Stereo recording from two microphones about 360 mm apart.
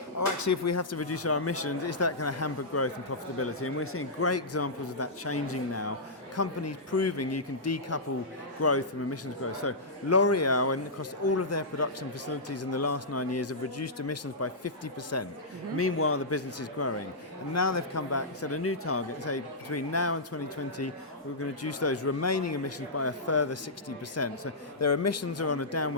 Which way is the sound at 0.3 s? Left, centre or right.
Left.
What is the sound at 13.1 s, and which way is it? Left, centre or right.
Speech, left.